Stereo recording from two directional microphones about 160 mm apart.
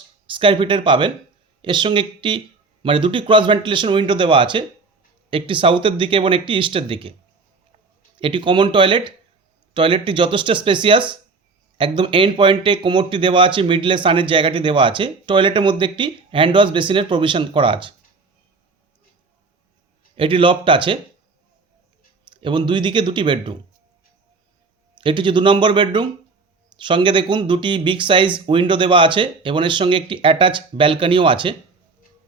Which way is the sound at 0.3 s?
35° right (ahead or behind).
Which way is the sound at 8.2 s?
30° right (ahead or behind).